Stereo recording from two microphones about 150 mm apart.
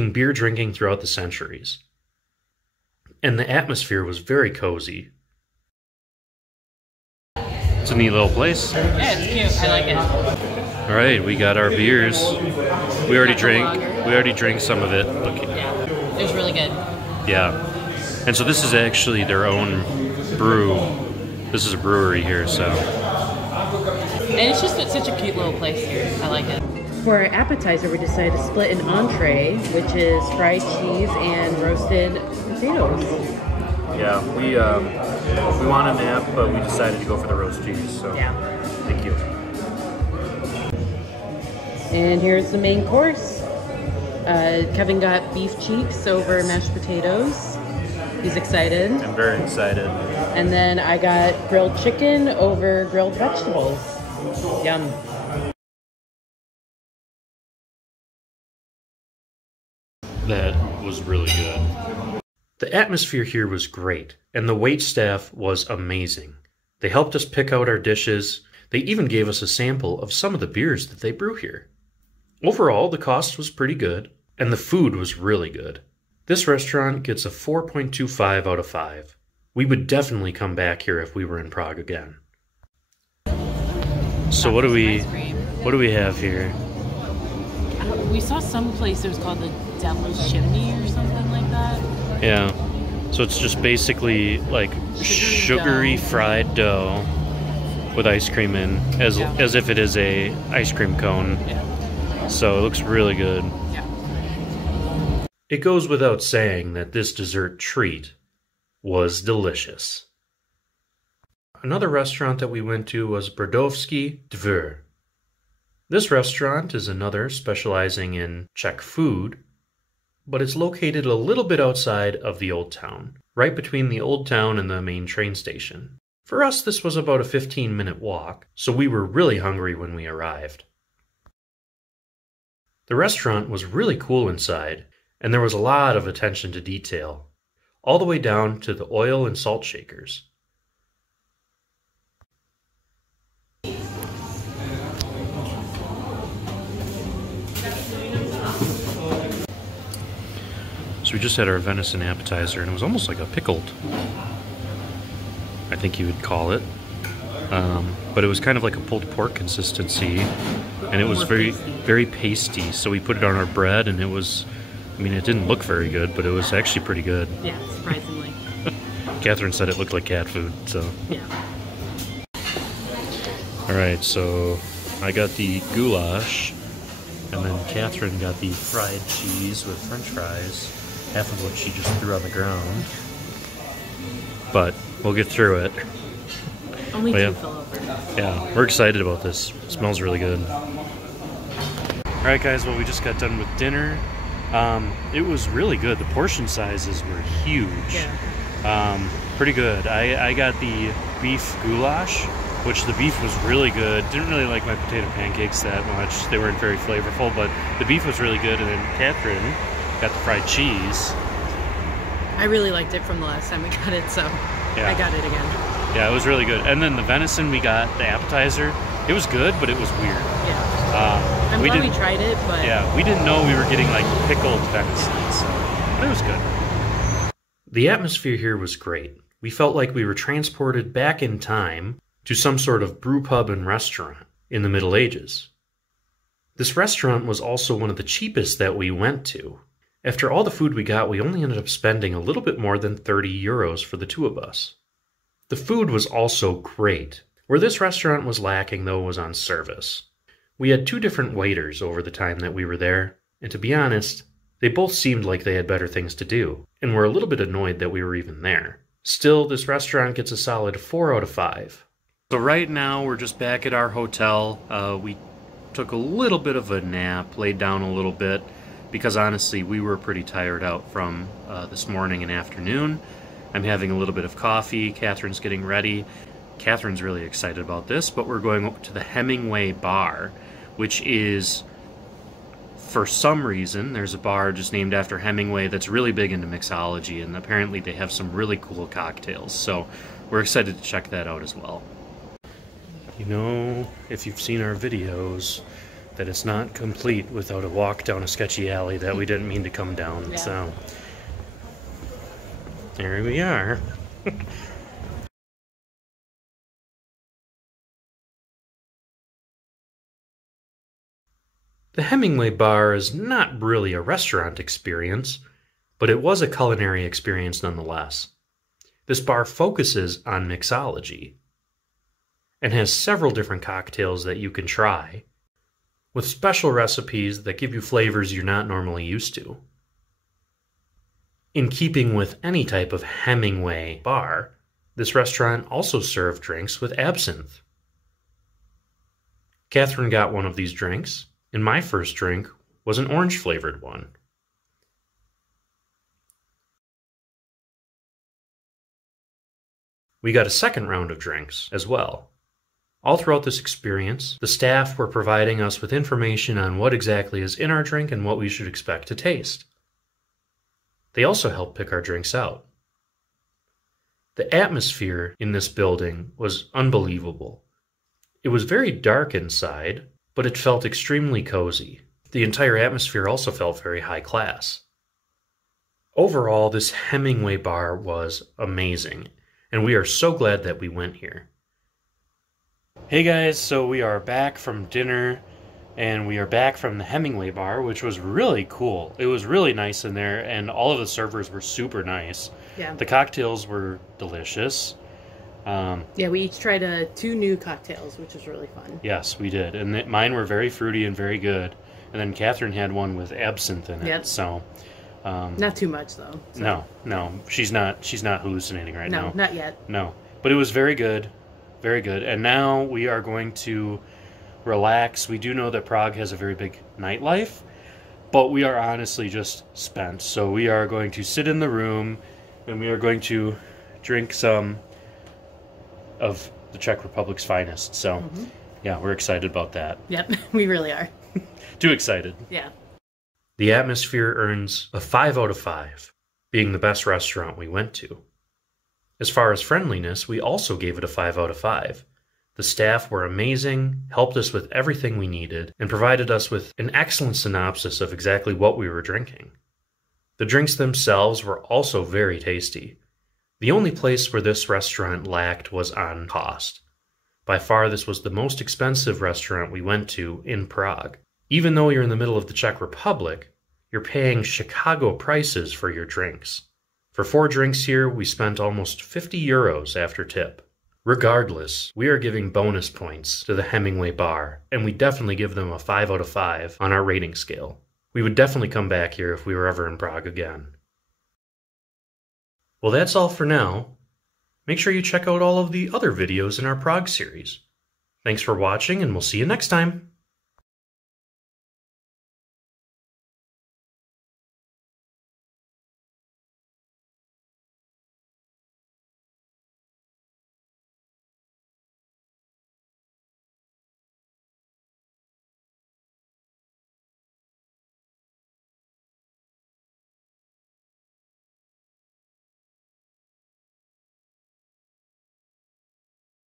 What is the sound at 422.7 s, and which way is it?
Speech, 10° left (ahead or behind).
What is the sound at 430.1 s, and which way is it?
Speech, 25° left (ahead or behind).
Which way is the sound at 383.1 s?
Centre (ahead or behind).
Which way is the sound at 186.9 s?
5° left (ahead or behind).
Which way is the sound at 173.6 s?
Centre (ahead or behind).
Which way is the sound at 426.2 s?
5° right (ahead or behind).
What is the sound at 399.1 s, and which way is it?
Speech, centre (ahead or behind).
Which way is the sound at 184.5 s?
Centre (ahead or behind).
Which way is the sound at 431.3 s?
5° right (ahead or behind).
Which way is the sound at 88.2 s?
5° left (ahead or behind).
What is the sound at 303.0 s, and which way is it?
Speech, centre (ahead or behind).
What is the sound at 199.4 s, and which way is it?
Speech, 5° right (ahead or behind).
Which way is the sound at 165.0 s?
5° left (ahead or behind).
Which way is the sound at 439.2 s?
5° left (ahead or behind).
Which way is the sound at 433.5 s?
Centre (ahead or behind).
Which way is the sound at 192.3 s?
5° right (ahead or behind).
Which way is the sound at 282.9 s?
5° left (ahead or behind).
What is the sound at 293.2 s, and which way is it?
Speech, 5° right (ahead or behind).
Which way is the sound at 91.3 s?
Centre (ahead or behind).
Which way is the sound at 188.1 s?
Centre (ahead or behind).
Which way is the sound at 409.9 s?
5° right (ahead or behind).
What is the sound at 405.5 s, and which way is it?
Speech, 20° left (ahead or behind).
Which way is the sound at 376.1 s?
15° right (ahead or behind).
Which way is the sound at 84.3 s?
5° left (ahead or behind).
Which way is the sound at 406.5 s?
5° right (ahead or behind).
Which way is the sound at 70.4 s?
5° left (ahead or behind).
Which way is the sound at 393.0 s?
Centre (ahead or behind).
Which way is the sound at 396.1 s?
20° left (ahead or behind).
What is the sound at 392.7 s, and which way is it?
Speech, 20° left (ahead or behind).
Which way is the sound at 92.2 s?
5° left (ahead or behind).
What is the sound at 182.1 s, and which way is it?
Speech, 20° left (ahead or behind).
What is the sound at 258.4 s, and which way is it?
Speech, 5° left (ahead or behind).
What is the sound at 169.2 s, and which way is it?
Speech, 5° left (ahead or behind).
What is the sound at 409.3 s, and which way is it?
Speech, 20° left (ahead or behind).